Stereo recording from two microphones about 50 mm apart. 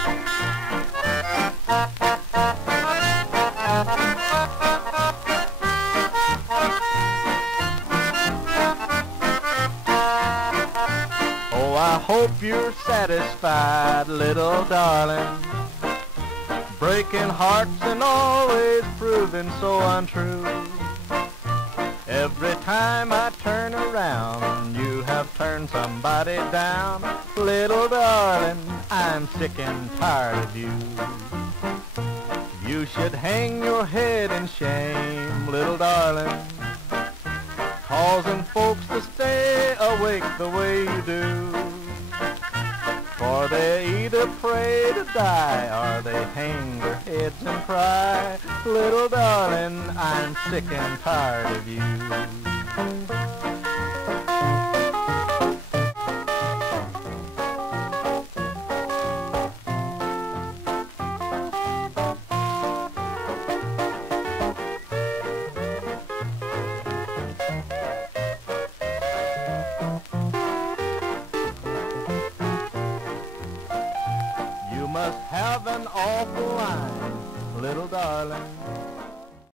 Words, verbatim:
Oh, I hope you're satisfied, little darling, breaking hearts and always proving so untrue. Every time I turn around, you have turned somebody down. Little darling, I'm sick and tired of you. You should hang your head in shame, little darling, causing folks to stay awake the way you do. For they either pray to die or they hang their heads and cry. Little darling, I'm sick and tired of you. You must have an awful line, little darling,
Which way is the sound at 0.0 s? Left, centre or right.
Centre.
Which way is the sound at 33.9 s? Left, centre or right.
Left.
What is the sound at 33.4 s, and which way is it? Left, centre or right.
Music, centre.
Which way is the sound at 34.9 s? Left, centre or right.
Centre.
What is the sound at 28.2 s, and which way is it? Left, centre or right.
Speech, left.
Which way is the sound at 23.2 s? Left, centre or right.
Centre.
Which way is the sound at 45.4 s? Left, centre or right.
Left.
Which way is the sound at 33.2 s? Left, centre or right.
Left.